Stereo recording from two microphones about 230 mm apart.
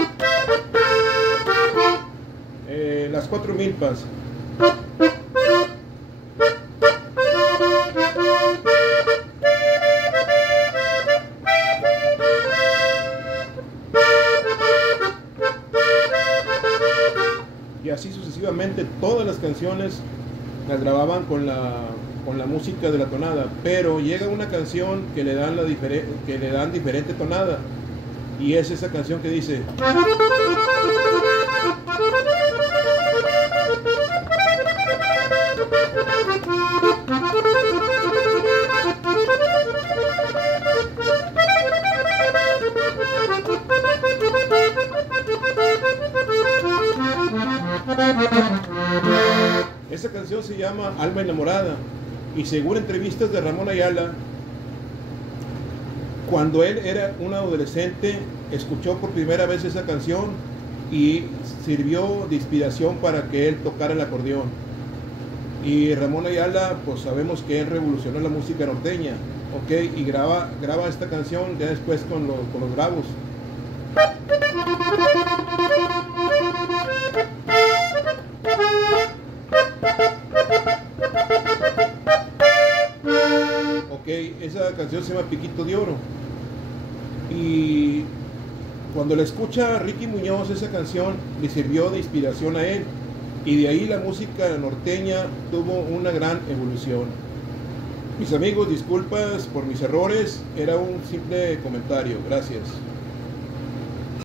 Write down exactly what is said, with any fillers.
Eh, las cuatro milpas. Y así sucesivamente todas las canciones las grababan con la, con la música de la tonada, pero llega una canción que le dan, la difere, que le dan diferente tonada, y es esa canción que dice... Esa canción se llama Alma Enamorada, y según entrevistas de Ramón Ayala, cuando él era un adolescente escuchó por primera vez esa canción y sirvió de inspiración para que él tocara el acordeón. Y Ramón Ayala, pues sabemos que él revolucionó la música norteña, ok, y graba, graba esta canción ya después con, lo, con los Bravos. Ok, esa canción se llama Piquito de Oro. Y cuando la escucha Ricky Muñoz, esa canción le sirvió de inspiración a él, y de ahí la música norteña tuvo una gran evolución. Mis amigos, disculpas por mis errores, era un simple comentario. Gracias.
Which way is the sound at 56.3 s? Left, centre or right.
Left.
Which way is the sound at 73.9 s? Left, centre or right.
Centre.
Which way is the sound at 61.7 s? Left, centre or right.
Left.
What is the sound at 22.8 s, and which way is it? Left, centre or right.
Speech, left.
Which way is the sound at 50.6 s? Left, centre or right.
Left.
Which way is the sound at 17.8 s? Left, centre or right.
Left.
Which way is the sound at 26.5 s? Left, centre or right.
Left.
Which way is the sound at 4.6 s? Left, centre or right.
Centre.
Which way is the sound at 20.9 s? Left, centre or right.
Left.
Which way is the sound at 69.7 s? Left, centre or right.
Left.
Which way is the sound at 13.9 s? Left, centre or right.
Centre.